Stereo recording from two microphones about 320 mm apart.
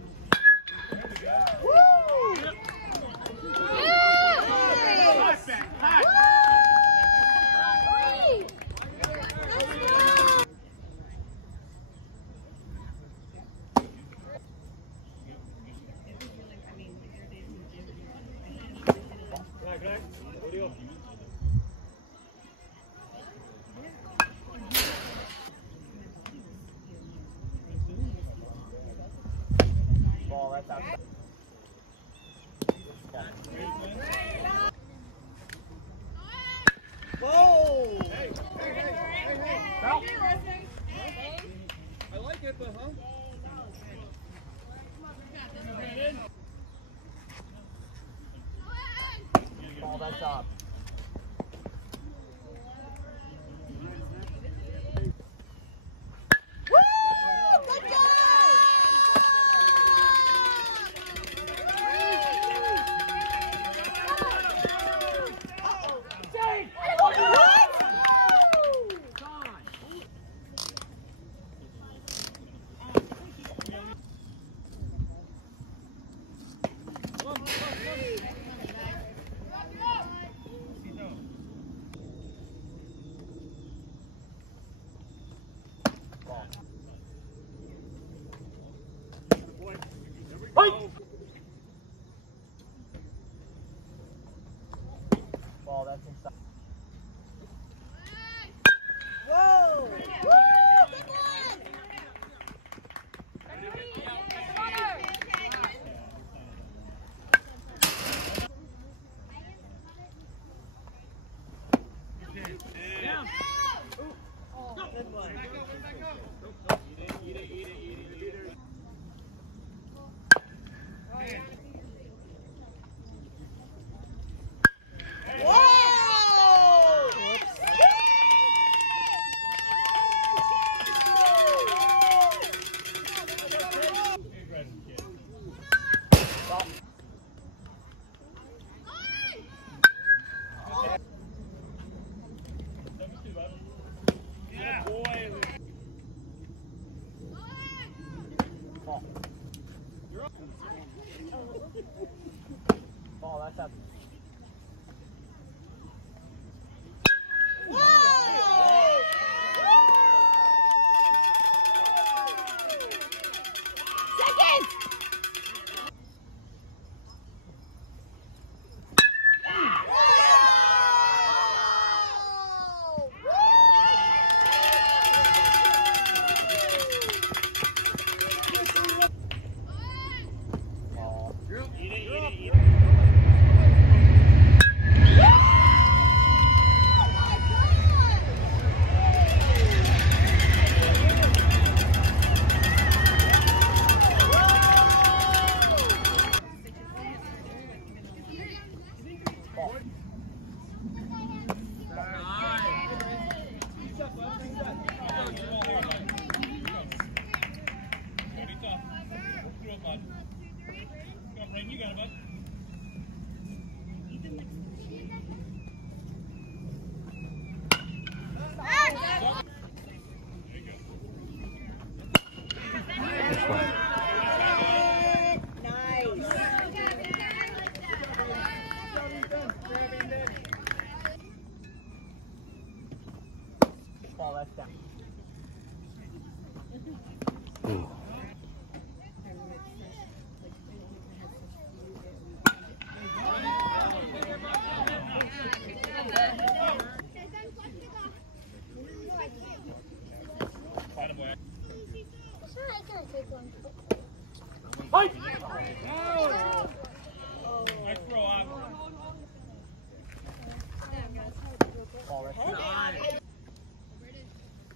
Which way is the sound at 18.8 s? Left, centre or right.
Centre.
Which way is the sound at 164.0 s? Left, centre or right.
Left.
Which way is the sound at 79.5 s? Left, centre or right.
Left.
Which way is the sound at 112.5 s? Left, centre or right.
Right.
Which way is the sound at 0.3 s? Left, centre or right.
Centre.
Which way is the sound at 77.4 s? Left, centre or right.
Right.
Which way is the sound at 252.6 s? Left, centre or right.
Centre.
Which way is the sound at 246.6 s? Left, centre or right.
Right.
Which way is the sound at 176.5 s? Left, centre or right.
Left.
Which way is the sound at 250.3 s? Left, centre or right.
Centre.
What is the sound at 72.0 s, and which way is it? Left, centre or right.
Mechanisms, centre.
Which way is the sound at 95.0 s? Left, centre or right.
Centre.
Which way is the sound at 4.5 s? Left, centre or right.
Left.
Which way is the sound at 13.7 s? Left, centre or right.
Centre.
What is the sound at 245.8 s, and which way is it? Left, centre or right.
Run, right.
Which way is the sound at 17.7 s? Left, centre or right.
Left.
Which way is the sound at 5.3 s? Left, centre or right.
Right.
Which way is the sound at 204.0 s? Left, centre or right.
Centre.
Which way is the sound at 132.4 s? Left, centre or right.
Left.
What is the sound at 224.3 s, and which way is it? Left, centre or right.
Boat, left.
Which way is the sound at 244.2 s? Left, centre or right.
Right.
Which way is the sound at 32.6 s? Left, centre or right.
Centre.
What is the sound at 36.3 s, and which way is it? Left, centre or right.
Goat, centre.